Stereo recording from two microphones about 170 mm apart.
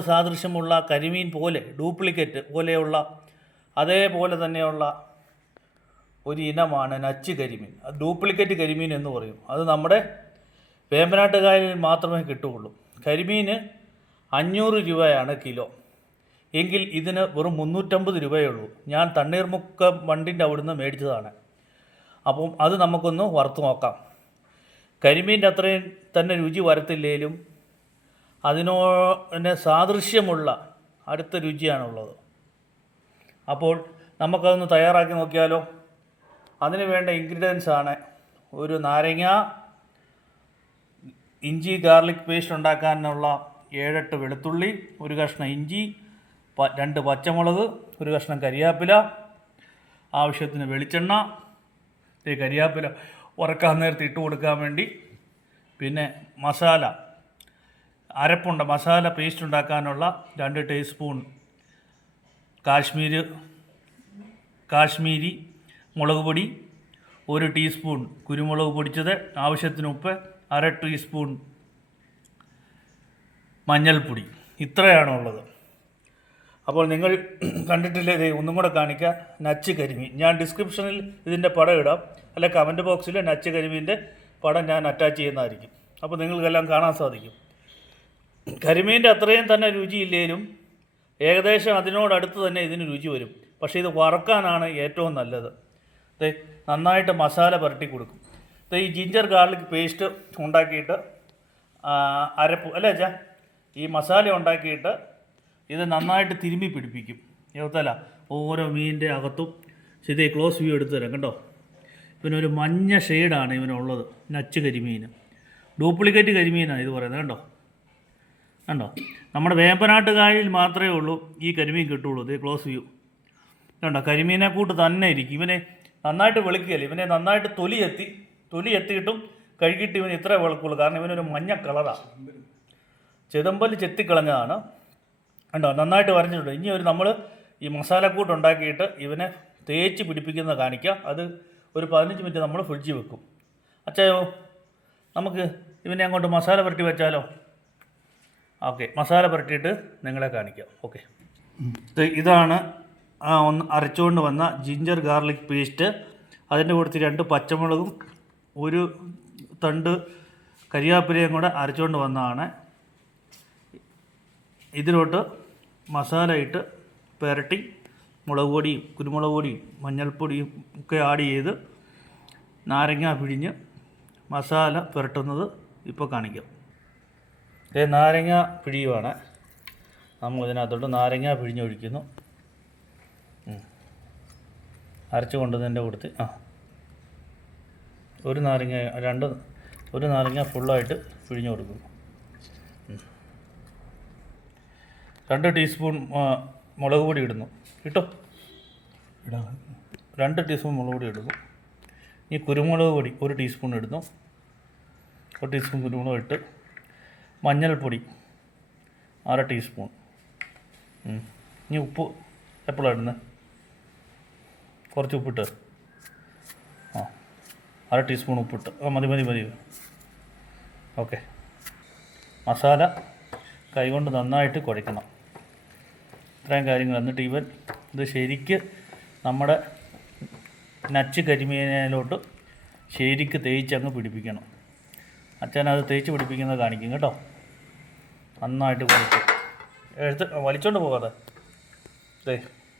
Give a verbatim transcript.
സാദൃശ്യമുള്ള കരിമീൻ പോലെ ഡ്യൂപ്ലിക്കേറ്റ് പോലെയുള്ള അതേപോലെ തന്നെയുള്ള ഒരു ഇനമാണ് നച്ച് കരിമീൻ. ഡ്യൂപ്ലിക്കേറ്റ് കരിമീൻ എന്ന് പറയും. അത് നമ്മുടെ വേമ്പനാട്ട് കായലിൽ മാത്രമേ കിട്ടുകയുള്ളൂ. കരിമീന് അഞ്ഞൂറ് രൂപയാണ് കിലോ, എങ്കിൽ ഇതിന് വെറും മുന്നൂറ്റമ്പത് രൂപയേ ഉള്ളൂ. ഞാൻ തണ്ണീർമുക്കം വണ്ടിൻ്റെ അവിടുന്ന് മേടിച്ചതാണ്. അപ്പം അത് നമുക്കൊന്ന് വറുത്ത് നോക്കാം. കരിമീൻ്റെ അത്രയും തന്നെ രുചി വരത്തില്ലേലും അതിനോട് സാദൃശ്യമുള്ള അടുത്ത രുചിയാണുള്ളത്. അപ്പോൾ നമുക്കതൊന്ന് തയ്യാറാക്കി നോക്കിയാലോ. അതിന് വേണ്ട ഇൻഗ്രീഡിയൻസാണ് ഒരു നാരങ്ങ, ഇഞ്ചി ഗാർലിക് പേസ്റ്റ് ഉണ്ടാക്കാനുള്ള ഏഴെട്ട് വെളുത്തുള്ളി, ഒരു കഷ്ണം ഇഞ്ചി, രണ്ട് പച്ചമുളക്, ഒരു കഷ്ണം കരിയാപ്പില, ആവശ്യത്തിന് വെളിച്ചെണ്ണ, ഈ കരിയാപ്പില ഉറക്കാൻ നേരത്ത് ഇട്ട് കൊടുക്കാൻ വേണ്ടി, പിന്നെ മസാല അരപ്പുണ്ട മസാല പേസ്റ്റ് ഉണ്ടാക്കാനുള്ള രണ്ട് ടീസ്പൂൺ കാശ്മീരി കാശ്മീരി മുളക് പൊടി, ഒരു ടീസ്പൂൺ കുരുമുളക് പൊടിച്ചത്, ആവശ്യത്തിന് ഉപ്പ്, അര ടീസ്പൂൺ മഞ്ഞൾപ്പൊടി. ഇത്രയാണുള്ളത്. അപ്പോൾ നിങ്ങൾ കണ്ടിട്ടില്ലേ, ഒന്നും കൂടെ കാണിക്കാം. നച്ച് കരിമീൻ ഞാൻ ഡിസ്ക്രിപ്ഷനിൽ ഇതിൻ്റെ പടം ഇടാം, അല്ല കമൻറ്റ് ബോക്സിൽ നച്ച് കരിമീൻ്റെ പടം ഞാൻ അറ്റാച്ച് ചെയ്യുന്നതായിരിക്കും. അപ്പോൾ നിങ്ങൾക്കെല്ലാം കാണാൻ സാധിക്കും. കരിമീൻ്റെ അത്രയും തന്നെ രുചിയില്ലേലും ഏകദേശം അതിനോടടുത്ത് തന്നെ ഇതിന് രുചി വരും. പക്ഷേ ഇത് വറക്കാനാണ് ഏറ്റവും നല്ലത്. ഇത് നന്നായിട്ട് മസാല പുരട്ടി കൊടുക്കും. ഇത് ഈ ജിഞ്ചർ ഗാർലിക് പേസ്റ്റ് ഉണ്ടാക്കിയിട്ട് അരപ്പ് അല്ലേ ചാ ഈ മസാല ഉണ്ടാക്കിയിട്ട് ഇത് നന്നായിട്ട് തിരുമ്മി പിടിപ്പിക്കും. എവത്തല്ല ഓരോ മീനിൻ്റെ അകത്തും ശരി ക്ലോസ് വ്യൂ എടുത്തു തരാം കേട്ടോ. ഇവനൊരു മഞ്ഞ ഷെയ്ഡാണ് ഇവനുള്ളത്. നച്ച് കരിമീൻ ഡ്യൂപ്ലിക്കേറ്റ് കരിമീനാണ് ഇത് പറയുന്നത് കണ്ടോ കണ്ടോ. നമ്മുടെ വേമ്പനാട്ട് കായലിൽ മാത്രമേ ഉള്ളൂ ഈ കരിമീൻ കിട്ടുള്ളൂ. ഇത് ക്ലോസ് വ്യൂ കണ്ടോ. കരിമീനെ കൂട്ട് തന്നെ ഇരിക്കും. ഇവനെ നന്നായിട്ട് വെളുക്കുകയല്ലേ, ഇവനെ നന്നായിട്ട് തൊലി എത്തി തൊലി എത്തിയിട്ടും കഴുകിയിട്ട് ഇവന് ഇത്ര വെളുക്കുള്ളൂ. കാരണം ഇവനൊരു മഞ്ഞ കളറാണ്. ചെതമ്പല് ചെത്തിക്കളഞ്ഞതാണ് കണ്ടോ, നന്നായിട്ട് വരഞ്ഞിട്ടുണ്ട്. ഇനി ഒരു നമ്മൾ ഈ മസാലക്കൂട്ട് ഉണ്ടാക്കിയിട്ട് ഇവനെ തേച്ച് പിടിപ്പിക്കുന്നത് കാണിക്കാം. അത് ഒരു പതിനഞ്ച് മിനിറ്റ് നമ്മൾ ഫ്രിഡ്ജിൽ വെക്കും. അച്ചായോ നമുക്ക് ഇവനെ അങ്ങോട്ട് മസാല പുരട്ടി വെച്ചാലോ? ഓക്കെ, മസാല പുരട്ടിയിട്ട് നിങ്ങളെ കാണിക്കാം. ഓക്കെ, ഇതാണ് ഒന്ന് അരച്ചുകൊണ്ട് വന്ന ജിഞ്ചർ ഗാർലിക് പേസ്റ്റ്. അതിൻ്റെ കൂട്ടത്തിൽ രണ്ട് പച്ചമുളകും ഒരു തണ്ട് കരിയാപ്പിലയും കൂടെ അരച്ചുകൊണ്ട് വന്നതാണ്. ഇതിലോട്ട് മസാല ഇട്ട് പുരട്ടി മുളക് പൊടിയും കുരുമുളക് പൊടിയും മഞ്ഞൾപ്പൊടിയും ഒക്കെ ആഡ് ചെയ്ത് നാരങ്ങ പിഴിഞ്ഞ് മസാല പുരട്ടുന്നത് ഇപ്പോൾ കാണിക്കാം. ഇത് നാരങ്ങ പിഴിയുവാണ്. നമ്മൾ ഇതിനകത്തോട്ട് നാരങ്ങ പിഴിഞ്ഞൊഴിക്കുന്നു. അരച്ച് കൊണ്ടുവന്നതിൻ്റെ കൂട്ടത്തിൽ ആ ഒരു നാരങ്ങ രണ്ട് ഒരു നാരങ്ങ ഫുള്ളായിട്ട് പിഴിഞ്ഞ് കൊടുക്കുന്നു. രണ്ട് ടീസ്പൂൺ മുളക് പൊടി ഇടുന്നു. ഇട്ടോ രണ്ട് ടീസ്പൂൺ മുളക് പൊടി ഇടുന്നു. ഈ കുരുമുളക് പൊടി ഒരു ടീസ്പൂൺ ഇടുന്നു. ഒരു ടീസ്പൂൺ കുരുമുളക് ഇട്ട് മഞ്ഞൾപ്പൊടി അര ടീസ്പൂൺ. ഇനി ഉപ്പ് എപ്പോഴാണ് ഇടുന്നത്? കുറച്ച് ഉപ്പിട്ട് ആ അര ടീസ്പൂൺ ഉപ്പിട്ട് ആ മതി മതി മതി ഓക്കെ. മസാല കൈകൊണ്ട് നന്നായിട്ട് കുഴയ്ക്കണം. ഇത്രയും കാര്യങ്ങൾ. എന്നിട്ട് ഇവൻ ഇത് ശരിക്ക് നമ്മുടെ നച്ച് കരിമീനിലോട്ട് ശരിക്ക് തേച്ചങ്ങ് പിടിപ്പിക്കണം. അച്ഛൻ അത് തേച്ച് പിടിപ്പിക്കുന്നത് കാണിക്കും കേട്ടോ. നന്നായിട്ട് കുഴച്ച് എടുത്ത് വലിച്ചോണ്ട് പോകാതെ ദേ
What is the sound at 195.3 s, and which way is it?
A man's voice, 5° right (ahead or behind).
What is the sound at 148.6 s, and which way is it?
A man's voice, centre (ahead or behind).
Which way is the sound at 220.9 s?
5° right (ahead or behind).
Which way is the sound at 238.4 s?
5° right (ahead or behind).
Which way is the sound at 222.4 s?
10° right (ahead or behind).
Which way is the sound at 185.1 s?
5° right (ahead or behind).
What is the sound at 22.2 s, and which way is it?
Speech, 10° right (ahead or behind).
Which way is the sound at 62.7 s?
Centre (ahead or behind).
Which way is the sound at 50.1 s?
5° right (ahead or behind).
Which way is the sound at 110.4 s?
5° right (ahead or behind).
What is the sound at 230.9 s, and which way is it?
A man's voice, 10° right (ahead or behind).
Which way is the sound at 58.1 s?
Centre (ahead or behind).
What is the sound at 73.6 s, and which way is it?
A man's voice, 5° right (ahead or behind).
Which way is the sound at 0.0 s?
5° right (ahead or behind).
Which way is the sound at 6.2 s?
Centre (ahead or behind).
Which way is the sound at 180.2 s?
5° right (ahead or behind).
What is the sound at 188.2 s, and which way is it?
A man's voice, 5° right (ahead or behind).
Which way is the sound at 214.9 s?
5° right (ahead or behind).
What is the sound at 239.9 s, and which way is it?
A man's voice, 10° right (ahead or behind).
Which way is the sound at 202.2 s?
5° right (ahead or behind).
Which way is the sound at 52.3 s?
10° right (ahead or behind).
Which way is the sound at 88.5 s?
5° right (ahead or behind).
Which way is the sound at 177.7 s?
5° right (ahead or behind).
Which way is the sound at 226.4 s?
5° right (ahead or behind).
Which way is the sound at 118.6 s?
10° right (ahead or behind).